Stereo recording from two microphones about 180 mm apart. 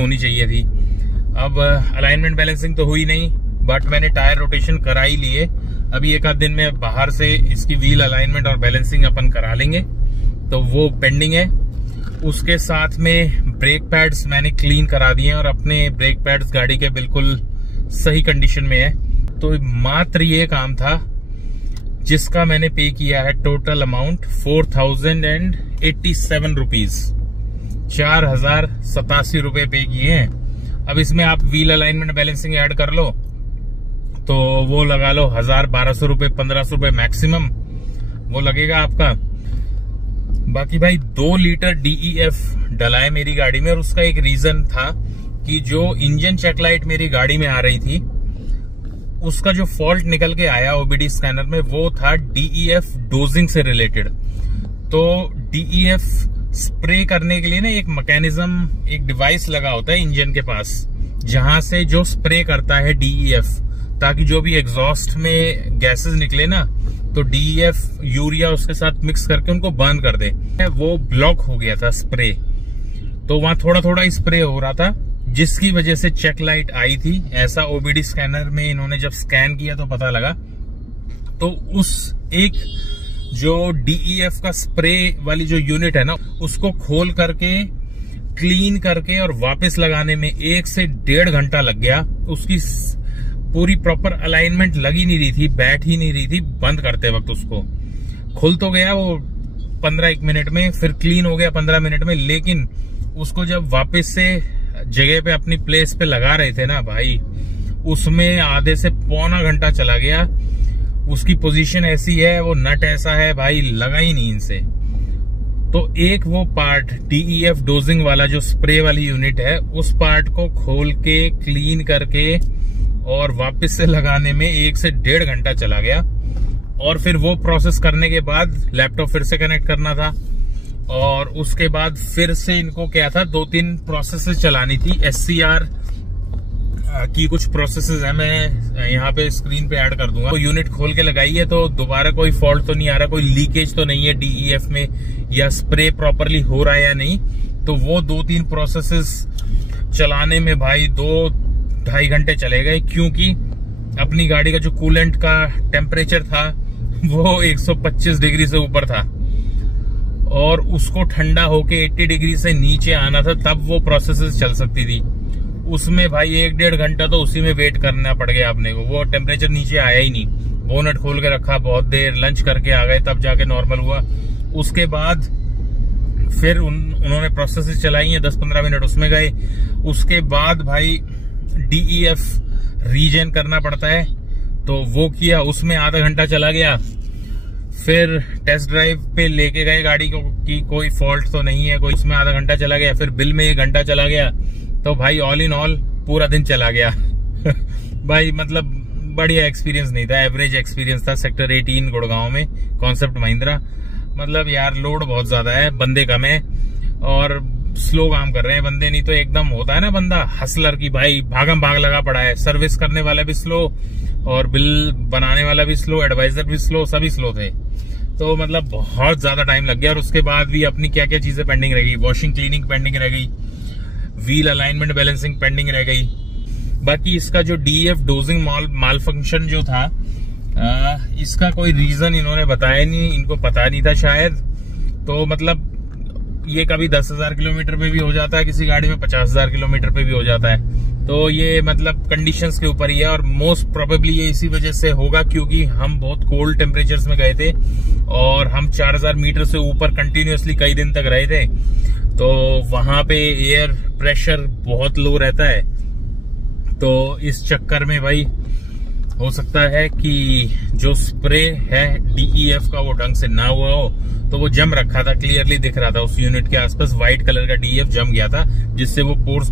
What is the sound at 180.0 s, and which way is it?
Speech, 15° right (ahead or behind).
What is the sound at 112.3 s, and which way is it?
Speech, 10° right (ahead or behind).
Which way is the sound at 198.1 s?
10° right (ahead or behind).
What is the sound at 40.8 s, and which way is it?
Speech, 15° right (ahead or behind).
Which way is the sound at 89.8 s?
10° right (ahead or behind).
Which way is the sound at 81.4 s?
15° right (ahead or behind).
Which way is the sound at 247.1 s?
15° right (ahead or behind).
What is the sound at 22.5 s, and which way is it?
Speech, 15° right (ahead or behind).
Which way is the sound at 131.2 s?
10° right (ahead or behind).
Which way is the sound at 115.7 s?
10° right (ahead or behind).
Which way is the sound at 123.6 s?
15° right (ahead or behind).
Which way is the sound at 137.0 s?
20° right (ahead or behind).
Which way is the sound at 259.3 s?
10° right (ahead or behind).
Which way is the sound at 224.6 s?
20° right (ahead or behind).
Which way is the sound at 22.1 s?
15° right (ahead or behind).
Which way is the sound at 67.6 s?
15° right (ahead or behind).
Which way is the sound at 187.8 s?
10° right (ahead or behind).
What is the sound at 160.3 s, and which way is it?
Speech, 10° right (ahead or behind).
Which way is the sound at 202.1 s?
15° right (ahead or behind).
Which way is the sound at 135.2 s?
15° right (ahead or behind).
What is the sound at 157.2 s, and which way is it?
Speech, 10° right (ahead or behind).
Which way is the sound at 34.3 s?
15° right (ahead or behind).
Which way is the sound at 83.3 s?
20° right (ahead or behind).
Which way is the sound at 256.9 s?
10° right (ahead or behind).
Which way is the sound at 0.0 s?
10° right (ahead or behind).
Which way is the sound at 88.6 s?
15° right (ahead or behind).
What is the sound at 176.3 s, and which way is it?
Speech, 10° right (ahead or behind).